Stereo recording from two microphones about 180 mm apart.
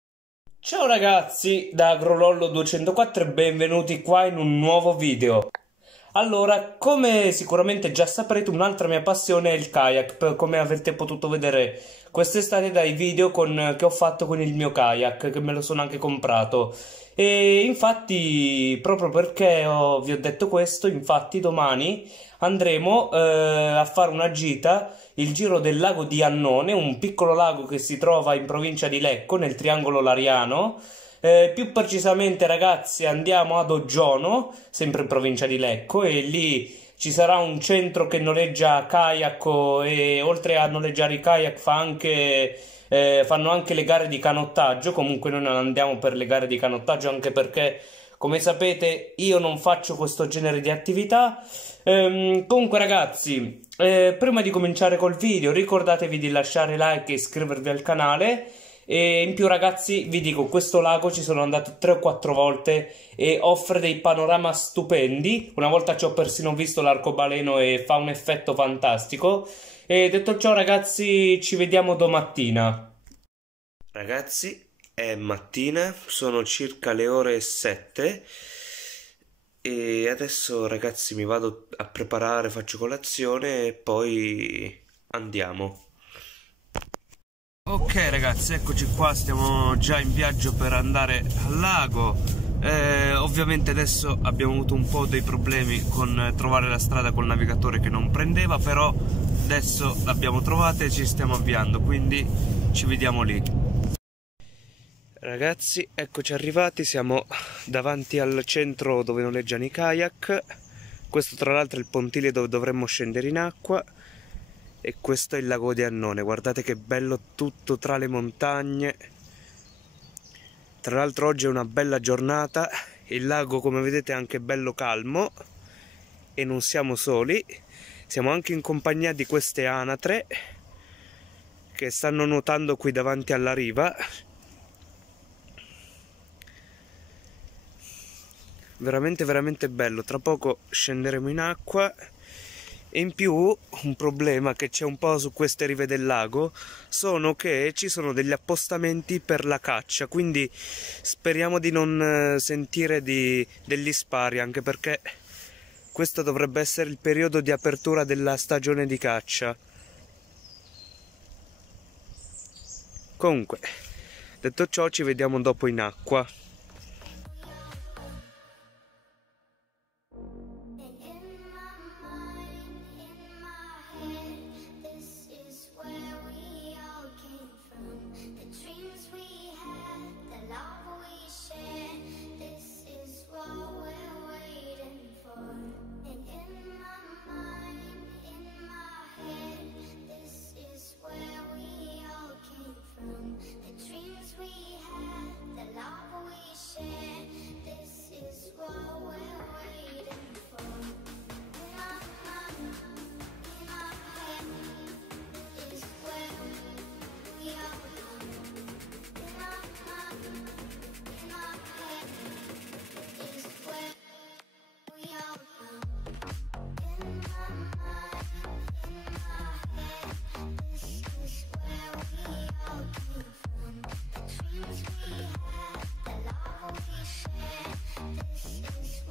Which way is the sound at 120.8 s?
Centre (ahead or behind).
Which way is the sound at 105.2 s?
Centre (ahead or behind).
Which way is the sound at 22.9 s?
5° left (ahead or behind).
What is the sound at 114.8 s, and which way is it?
Speech, centre (ahead or behind).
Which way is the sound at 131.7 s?
Centre (ahead or behind).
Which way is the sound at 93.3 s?
Centre (ahead or behind).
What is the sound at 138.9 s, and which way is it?
Speech, 5° left (ahead or behind).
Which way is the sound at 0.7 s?
5° left (ahead or behind).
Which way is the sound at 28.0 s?
10° left (ahead or behind).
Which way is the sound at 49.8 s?
30° right (ahead or behind).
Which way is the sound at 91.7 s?
Centre (ahead or behind).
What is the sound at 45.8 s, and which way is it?
A man's voice, 10° left (ahead or behind).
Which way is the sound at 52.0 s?
5° left (ahead or behind).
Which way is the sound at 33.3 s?
5° left (ahead or behind).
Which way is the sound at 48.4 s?
5° left (ahead or behind).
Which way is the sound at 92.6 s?
Centre (ahead or behind).